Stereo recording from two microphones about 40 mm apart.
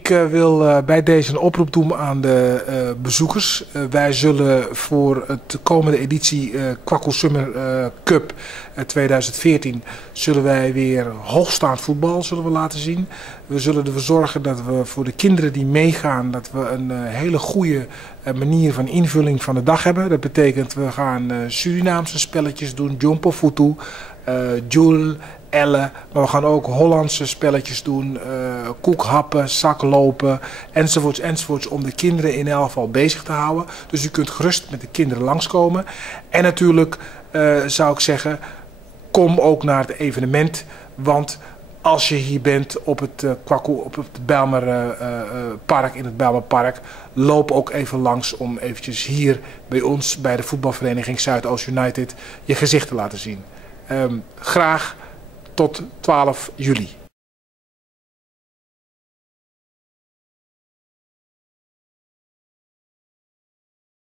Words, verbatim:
Ik uh, wil uh, bij deze een oproep doen aan de uh, bezoekers. Uh, wij zullen voor de komende editie uh, Kwaku Summer uh, Cup uh, tweeduizend veertien zullen wij weer hoogstaand voetbal zullen we laten zien. We zullen ervoor zorgen dat we voor de kinderen die meegaan dat we een uh, hele goede uh, manier van invulling van de dag hebben. Dat betekent we gaan uh, Surinaamse spelletjes doen, Jompo Futu, uh, Joel, Elle, maar we gaan ook Hollandse spelletjes doen, uh, koekhappen, zaklopen, enzovoorts, enzovoorts, om de kinderen in elk geval bezig te houden. Dus u kunt gerust met de kinderen langskomen. En natuurlijk uh, zou ik zeggen, kom ook naar het evenement, want als je hier bent op het uh, Kwaku, op het Bijlmer uh, uh, park, in het Bijlmerpark, loop ook even langs om eventjes hier bij ons, bij de voetbalvereniging Zuidoost United, je gezicht te laten zien. Um, graag tot twaalf juli.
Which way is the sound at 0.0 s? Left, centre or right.
Centre.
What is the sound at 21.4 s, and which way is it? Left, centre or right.
Speech, centre.